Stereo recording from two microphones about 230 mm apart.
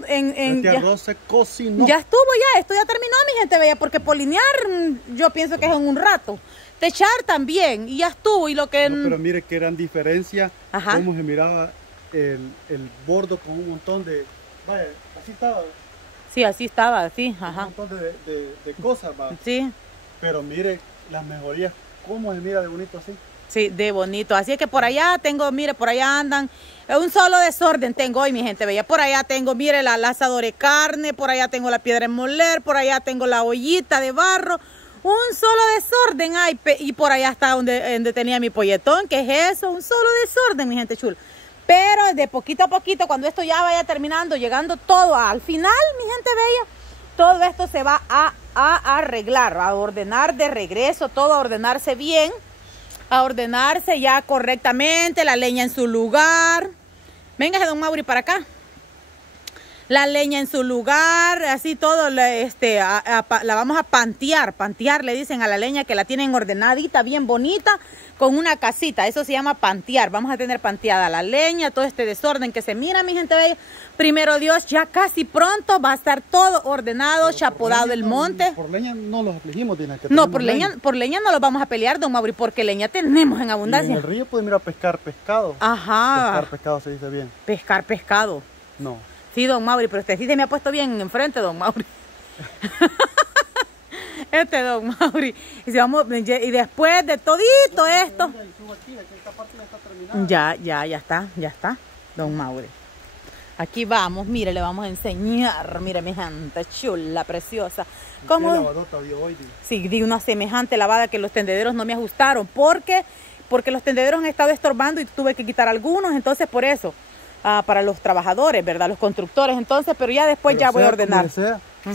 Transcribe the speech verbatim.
En, en, este arroz ya, se cocinó. Ya estuvo ya, esto ya terminó, mi gente bella, porque polinear yo pienso que es en un rato. Techar también, y ya estuvo. Y lo que no, pero mire qué gran diferencia. Ajá. Cómo se miraba el, el bordo con un montón de... Vaya, así estaba. Sí, así estaba, sí. Ajá. Un montón de, de, de cosas, va. Sí. Pero mire las mejorías, cómo se mira de bonito así. Sí, de bonito. Así es que por allá tengo, mire, por allá andan, un solo desorden tengo hoy, mi gente bella. Por allá tengo, mire, la, la asadora de carne, por allá tengo la piedra de moler, por allá tengo la ollita de barro. Un solo desorden hay. Y por allá está donde, donde tenía mi polletón, que es eso, un solo desorden, mi gente chula. Pero de poquito a poquito, cuando esto ya vaya terminando, llegando todo al final, mi gente bella, todo esto se va a, a arreglar, a ordenar de regreso, todo a ordenarse bien. A ordenarse ya correctamente, la leña en su lugar. Véngase, don Mauri, para acá. La leña en su lugar, así todo, este, a, a, la vamos a pantear. Pantear, le dicen a la leña, que la tienen ordenadita, bien bonita, con una casita. Eso se llama pantear. Vamos a tener panteada la leña, todo este desorden que se mira, mi gente bella. Primero Dios, ya casi pronto va a estar todo ordenado, pero chapodado el monte. No, por leña no los afligimos, Dina, que no, por leña, leña, por leña no los vamos a pelear, don Mauri, porque leña tenemos en abundancia. Y en el río podemos ir a pescar pescado. Ajá. Pescar pescado se dice bien. Pescar pescado. No. Sí, don Mauri, pero usted sí se me ha puesto bien enfrente, don Mauri. Este don Mauri. Y, si vamos, y después de todito esto. Ya, ya, ya está, ya está, don Mauri. Aquí vamos, mire, le vamos a enseñar, mire mi gente chula, preciosa. ¿Cómo? ¿Qué lavadota vio hoy? Sí, di una semejante lavada que los tendederos no me ajustaron. ¿Por qué? Porque los tendederos han estado estorbando y tuve que quitar algunos, entonces por eso. Ah, para los trabajadores, ¿verdad? Los constructores, entonces, pero ya después pero ya voy a ordenar. Sea,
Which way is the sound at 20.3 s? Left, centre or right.
Right.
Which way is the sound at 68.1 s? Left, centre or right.
Centre.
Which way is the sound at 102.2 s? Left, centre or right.
Centre.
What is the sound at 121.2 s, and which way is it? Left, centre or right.
Speech, left.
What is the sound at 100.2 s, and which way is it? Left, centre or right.
Speech, centre.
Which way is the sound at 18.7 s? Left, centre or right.
Right.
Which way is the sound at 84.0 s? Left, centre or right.
Left.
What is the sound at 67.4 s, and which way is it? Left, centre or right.
Speech, centre.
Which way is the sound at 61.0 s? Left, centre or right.
Centre.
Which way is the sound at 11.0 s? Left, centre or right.
Right.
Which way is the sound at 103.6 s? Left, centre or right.
Centre.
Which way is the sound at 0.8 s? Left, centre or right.
Right.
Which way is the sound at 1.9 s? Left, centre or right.
Centre.